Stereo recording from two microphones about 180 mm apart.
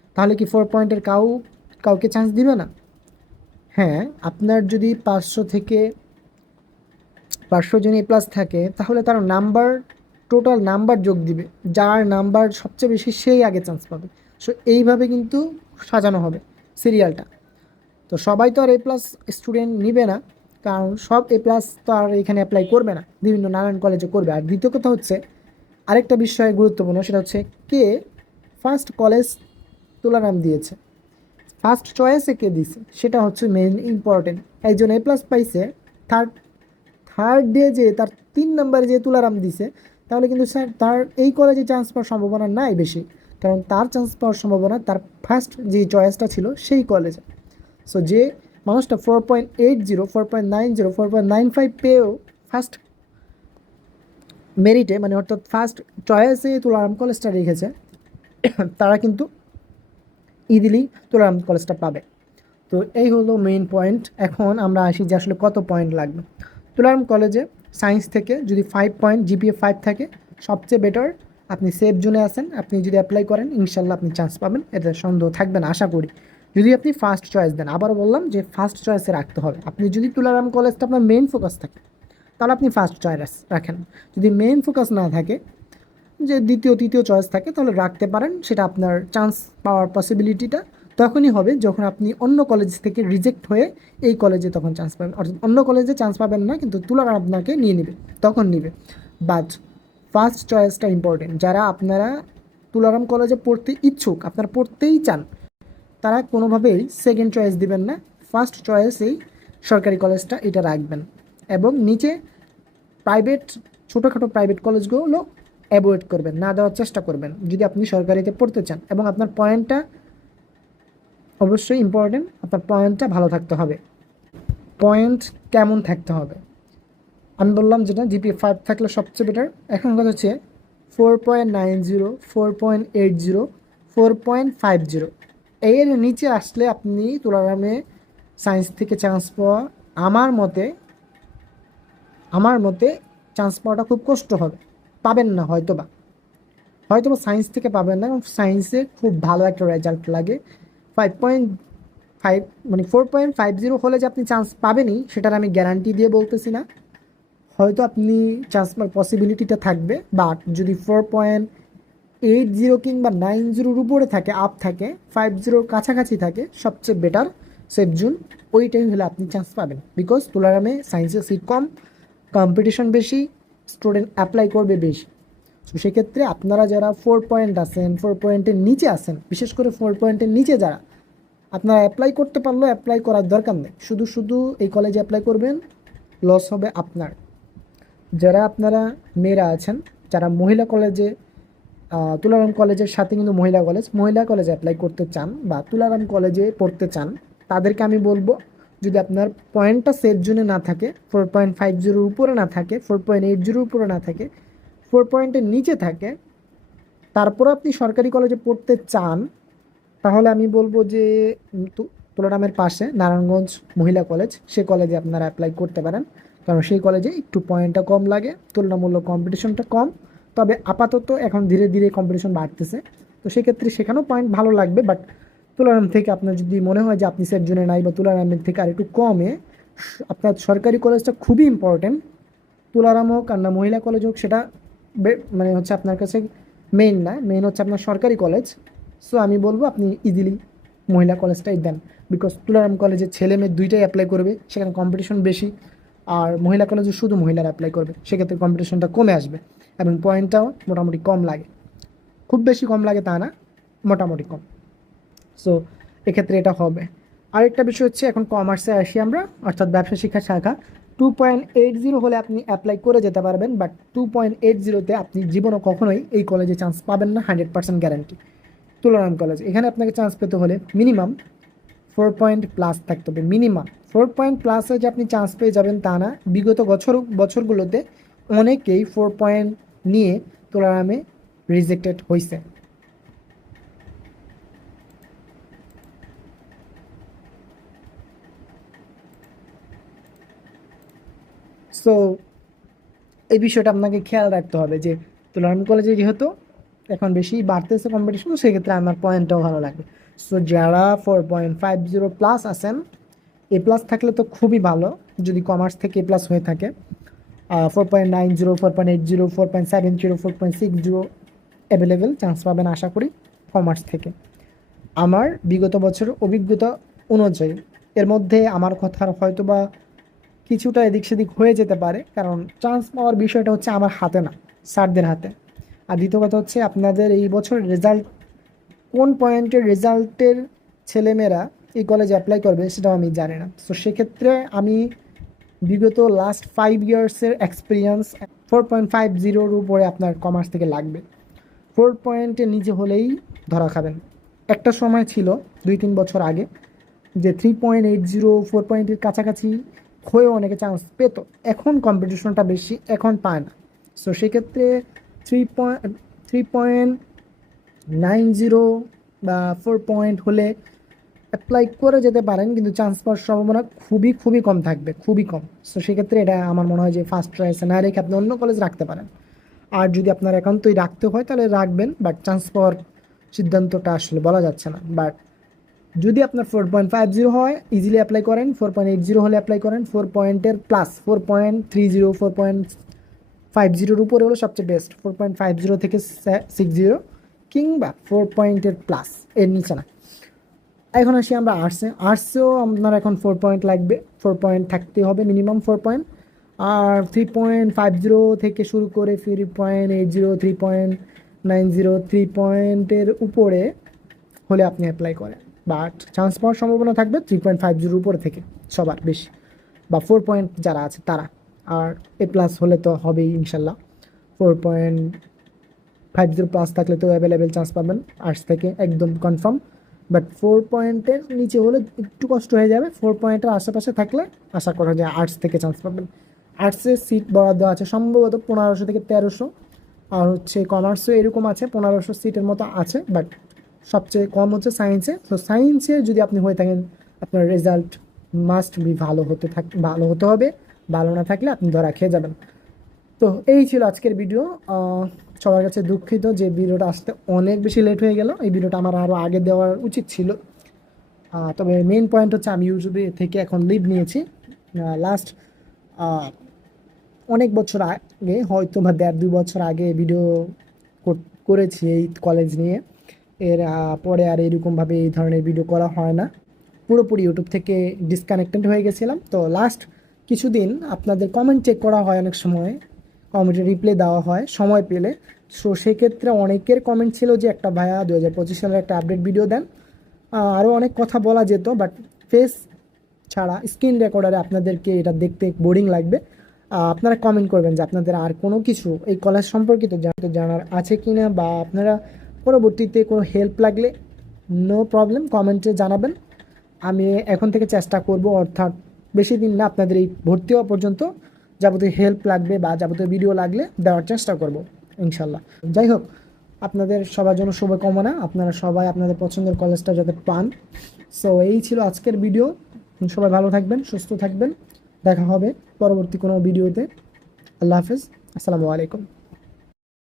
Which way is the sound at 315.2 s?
Centre (ahead or behind).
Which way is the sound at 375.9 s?
15° right (ahead or behind).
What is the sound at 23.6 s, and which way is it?
A woman's voice, 10° right (ahead or behind).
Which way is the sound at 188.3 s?
5° right (ahead or behind).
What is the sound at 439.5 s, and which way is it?
Speech, 10° right (ahead or behind).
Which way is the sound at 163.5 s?
25° right (ahead or behind).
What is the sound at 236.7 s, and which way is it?
Speech, 5° right (ahead or behind).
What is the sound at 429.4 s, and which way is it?
A woman's voice, 20° right (ahead or behind).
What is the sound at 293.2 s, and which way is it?
A woman's voice, 5° right (ahead or behind).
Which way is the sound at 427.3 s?
15° right (ahead or behind).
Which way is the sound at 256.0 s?
Centre (ahead or behind).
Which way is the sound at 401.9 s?
10° right (ahead or behind).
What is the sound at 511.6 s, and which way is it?
Speech, 20° right (ahead or behind).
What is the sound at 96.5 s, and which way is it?
A woman's voice, 40° right (ahead or behind).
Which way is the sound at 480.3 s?
15° right (ahead or behind).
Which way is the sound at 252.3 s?
Centre (ahead or behind).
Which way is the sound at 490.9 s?
10° left (ahead or behind).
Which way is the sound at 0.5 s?
10° right (ahead or behind).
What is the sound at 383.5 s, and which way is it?
Speech, 5° right (ahead or behind).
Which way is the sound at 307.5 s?
5° right (ahead or behind).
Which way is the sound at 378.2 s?
10° right (ahead or behind).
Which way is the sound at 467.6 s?
20° right (ahead or behind).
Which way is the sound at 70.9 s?
Centre (ahead or behind).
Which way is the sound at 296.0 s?
10° right (ahead or behind).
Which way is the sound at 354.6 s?
10° right (ahead or behind).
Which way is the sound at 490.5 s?
Centre (ahead or behind).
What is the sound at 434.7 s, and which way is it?
Speech, 10° right (ahead or behind).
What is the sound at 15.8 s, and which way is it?
A woman's voice, 5° right (ahead or behind).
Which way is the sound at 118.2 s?
5° right (ahead or behind).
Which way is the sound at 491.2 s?
5° left (ahead or behind).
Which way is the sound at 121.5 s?
10° right (ahead or behind).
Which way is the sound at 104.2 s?
10° right (ahead or behind).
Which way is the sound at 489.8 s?
15° left (ahead or behind).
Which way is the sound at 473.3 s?
20° right (ahead or behind).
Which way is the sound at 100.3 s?
35° right (ahead or behind).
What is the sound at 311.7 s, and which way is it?
Speech, 10° left (ahead or behind).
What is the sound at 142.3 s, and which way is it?
A woman's voice, 10° right (ahead or behind).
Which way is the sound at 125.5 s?
15° right (ahead or behind).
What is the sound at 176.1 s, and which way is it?
A woman's voice, 15° right (ahead or behind).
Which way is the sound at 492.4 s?
15° right (ahead or behind).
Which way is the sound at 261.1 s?
15° left (ahead or behind).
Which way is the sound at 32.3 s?
10° right (ahead or behind).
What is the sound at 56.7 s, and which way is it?
A woman's voice, 20° right (ahead or behind).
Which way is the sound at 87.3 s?
10° right (ahead or behind).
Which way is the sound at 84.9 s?
15° right (ahead or behind).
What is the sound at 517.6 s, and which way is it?
Speech, 20° right (ahead or behind).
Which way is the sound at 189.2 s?
10° right (ahead or behind).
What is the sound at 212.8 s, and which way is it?
Speech, 5° right (ahead or behind).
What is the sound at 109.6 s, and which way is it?
Speech, 5° right (ahead or behind).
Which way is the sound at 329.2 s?
Centre (ahead or behind).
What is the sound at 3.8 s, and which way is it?
A woman's voice, 5° right (ahead or behind).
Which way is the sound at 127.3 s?
10° right (ahead or behind).